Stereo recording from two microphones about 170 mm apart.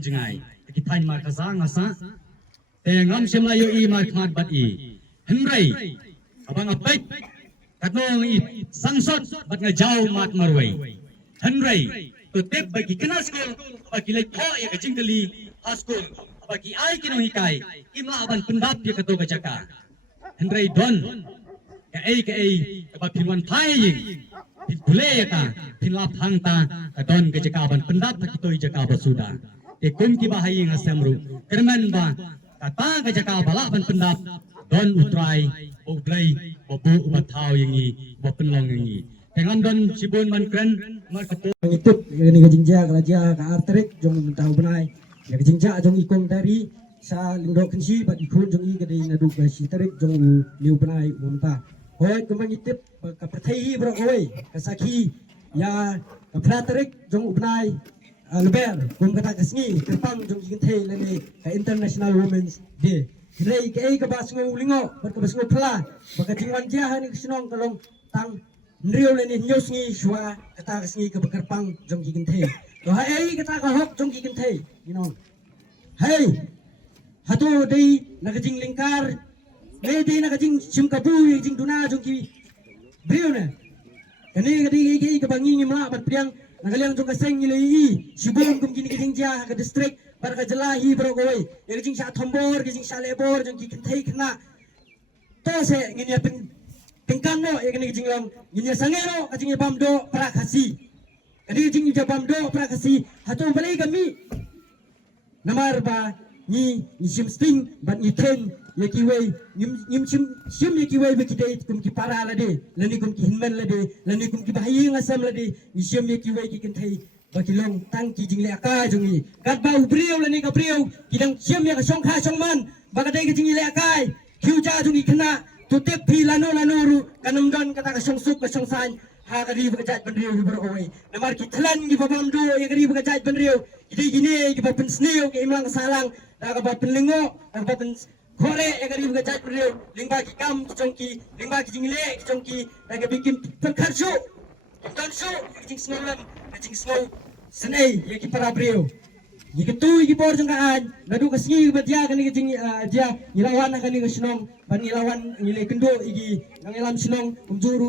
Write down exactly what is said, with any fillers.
Jingai, Kitain Markazang Asa, Tengam Shimlayo E. Markmat Bat E. Henry, Abang a Pike, Katong E. Sansot, but Najau Mat Marway. Henry, to take by Kikanasko, Bakilay Po, Yakajingali, Asko, Baki Aikinohikai, Ima Aban Pundap Yakatoga Jaka. Henry Don, A K A, about Pinwan Tying, Pinpuleaka, Pinlap Hangta, a Don Gajakaban Pundap Pakito Jakaba Suda. E kumki bahaying asemru kerman ba kata gajaka balaban pendap don utrai oblay obu ubatau yangi bopenlong yangi tengam don sibun mankren marketo itu ini gajinja galaja ka artrik jong mentau benai ya gajinja jong ikong dari sa lindok kensi pat ikun jong i gadi ngadu gasi tarik jong liu benai unta hoi kemang itip ka perthai bro oi kasaki ya ka pratarik jong benai Lebar, kumkata kesni, kerpang jom jingtei lene ke International Women's Day. Rei ke ai kabas ngo lingo, berkabas ngo pela, baka tingwan jahan ni kesenong kalong tang nriu lene nyos ngi shwa kata kesni ke kerpang jom jingtei. To hai kata ka hok jom jingtei, you know. Hey, hatu dei nakajing lingkar, me dei nakajing simkabu jing duna jom ki briu ne. Kani kadi ke ke bangi ni mla bat priang Nagaliang jong kaseng nilai sibung kum kini kijing jah ke distrik bar ka jelahi bro koi ya kijing sa thombor kijing sa lebor jong ki thei khna to se ngini pin pingkang no ya kini kijing long ngini sangero kijing bamdo prakasi kini kijing ja bamdo prakasi hatu balai kami namar ba ni ni sim sting ban ni ten ya ki wei nim nim sim sim ya ki wei be kidai kum ki para la de lani kum ki hinman la de lani kum ki bahai ngasam la de ni sim ya ki wei ki kin thai ba ki long tang ki jing le aka jong ni kat ba ubriu lani ka briu ki dang sim ya ka song kha song man ba ka dai ki jing le aka khiu ja jong ni khna tu tep phi lano lano ru kanam don kata ka song suk ka song san ha ka ri ba jat ban riu ber oi namar ki thlan ki ba bam do ya ka ri ba jat ban riu ki gini ki ba pen sneu ki imlang salang da ka ba pen lingo da ba pen Kore agar ibu gajah beriu, lingba ki kam kicongki, lingba ki jingle kicongki, lagi bikin perkarsu, perkarsu, kicing snolan, kicing snow, senai, ya ki para beriu. Jika tu iki bor jengkaan, nadu kasih berdia kan kicing dia, ilawan akan ni kesenong, ban ilawan nilai kendo iki, nang ilam senong, umjuru.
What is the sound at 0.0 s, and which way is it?
A man's voice, 60° right (ahead or behind).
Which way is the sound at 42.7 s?
35° right (ahead or behind).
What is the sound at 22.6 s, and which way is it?
A man's voice, 65° right (ahead or behind).